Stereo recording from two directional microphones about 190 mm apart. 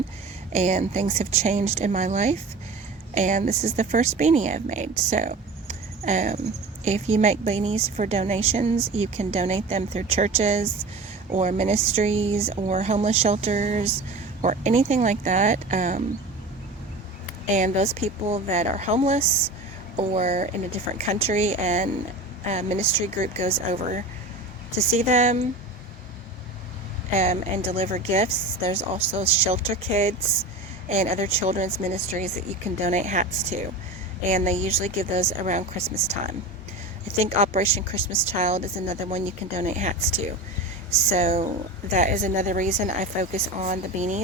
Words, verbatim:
and things have changed in my life, and this is the first beanie I've made. So um, if you make beanies for donations, you can donate them through churches or ministries or homeless shelters or anything like that. Um, and those people that are homeless or in a different country and a ministry group goes over to see them um, and deliver gifts. There's also shelter kids and other children's ministries that you can donate hats to, and they usually give those around Christmas time. I think Operation Christmas Child is another one you can donate hats to. So that is another reason I focus on the beanies.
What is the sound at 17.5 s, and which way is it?
A woman's voice, 40° right (ahead or behind).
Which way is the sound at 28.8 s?
10° right (ahead or behind).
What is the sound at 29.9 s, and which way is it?
Speech, 35° right (ahead or behind).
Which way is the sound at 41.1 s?
35° right (ahead or behind).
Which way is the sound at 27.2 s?
35° right (ahead or behind).